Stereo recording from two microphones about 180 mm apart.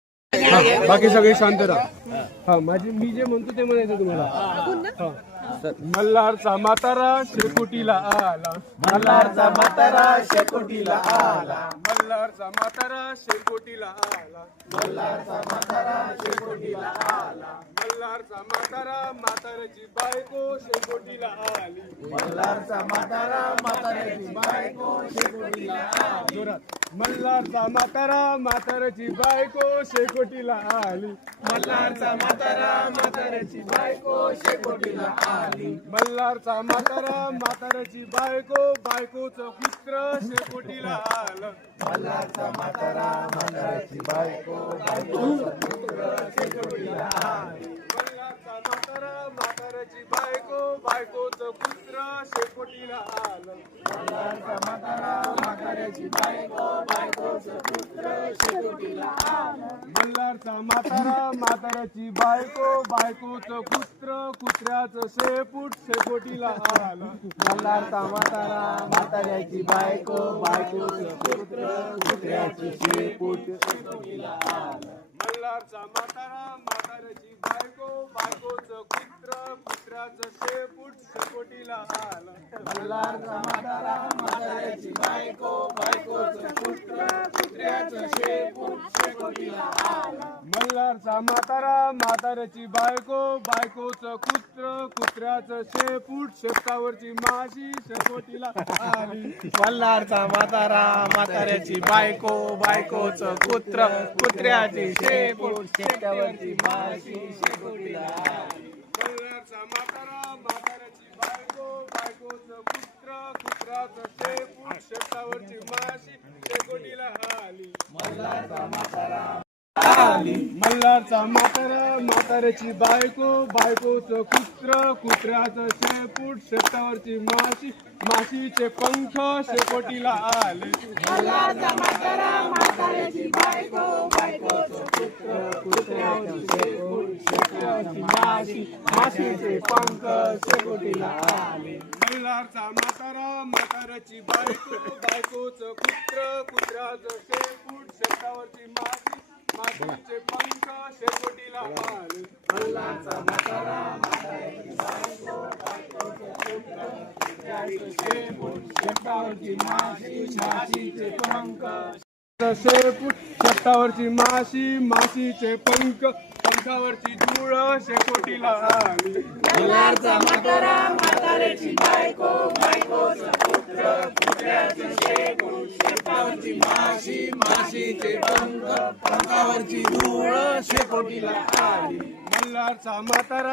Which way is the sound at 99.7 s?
40° right (ahead or behind).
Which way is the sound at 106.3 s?
60° right (ahead or behind).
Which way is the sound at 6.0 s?
15° right (ahead or behind).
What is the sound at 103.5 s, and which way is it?
Speech, 10° left (ahead or behind).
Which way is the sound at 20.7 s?
30° left (ahead or behind).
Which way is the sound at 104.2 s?
5° left (ahead or behind).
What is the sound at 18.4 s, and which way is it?
Speech, 35° left (ahead or behind).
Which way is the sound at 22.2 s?
60° left (ahead or behind).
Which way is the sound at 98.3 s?
15° right (ahead or behind).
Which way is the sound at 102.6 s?
10° right (ahead or behind).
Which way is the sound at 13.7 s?
20° left (ahead or behind).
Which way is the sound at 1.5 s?
25° left (ahead or behind).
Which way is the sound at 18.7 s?
20° left (ahead or behind).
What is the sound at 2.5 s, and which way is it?
Speech, 75° left (ahead or behind).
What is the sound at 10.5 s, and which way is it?
Speech, 15° right (ahead or behind).